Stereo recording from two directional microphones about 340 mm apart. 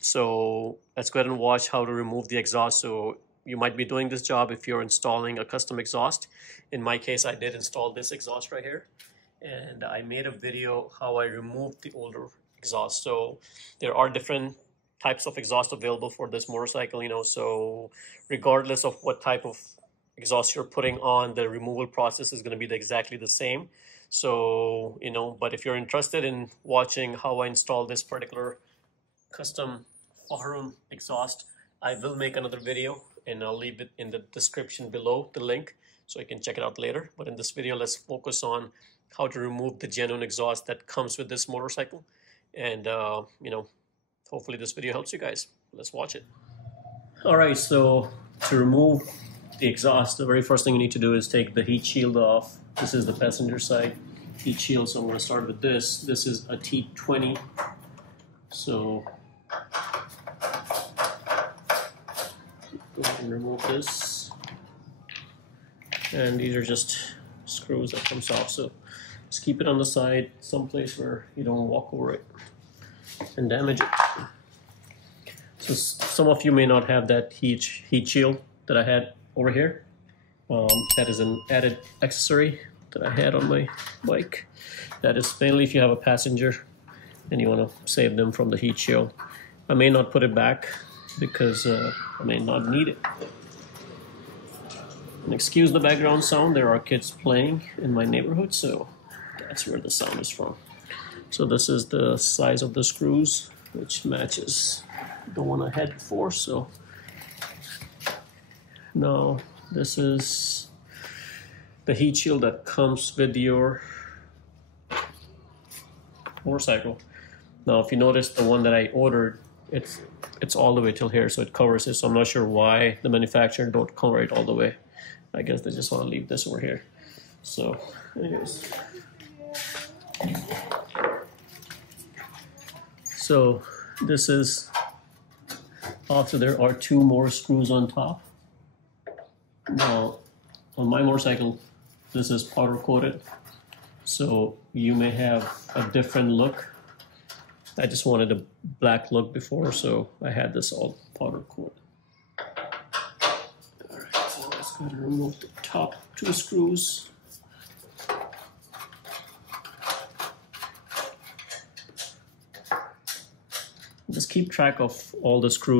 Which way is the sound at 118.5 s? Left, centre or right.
Left.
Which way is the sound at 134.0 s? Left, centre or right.
Left.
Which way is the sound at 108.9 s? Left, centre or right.
Left.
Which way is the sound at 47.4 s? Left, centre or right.
Left.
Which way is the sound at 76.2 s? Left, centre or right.
Left.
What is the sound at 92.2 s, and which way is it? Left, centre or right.
Speech, left.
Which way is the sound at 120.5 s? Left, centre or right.
Left.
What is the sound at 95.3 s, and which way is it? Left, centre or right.
Speech, left.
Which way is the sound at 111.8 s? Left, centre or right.
Left.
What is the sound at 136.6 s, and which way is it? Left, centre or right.
Speech, left.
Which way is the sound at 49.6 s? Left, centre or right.
Left.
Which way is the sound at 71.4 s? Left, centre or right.
Left.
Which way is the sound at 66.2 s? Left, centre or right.
Left.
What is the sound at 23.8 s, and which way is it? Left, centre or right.
Speech, centre.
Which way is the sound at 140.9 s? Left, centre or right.
Left.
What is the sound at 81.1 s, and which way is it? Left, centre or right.
Speech, left.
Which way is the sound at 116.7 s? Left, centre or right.
Left.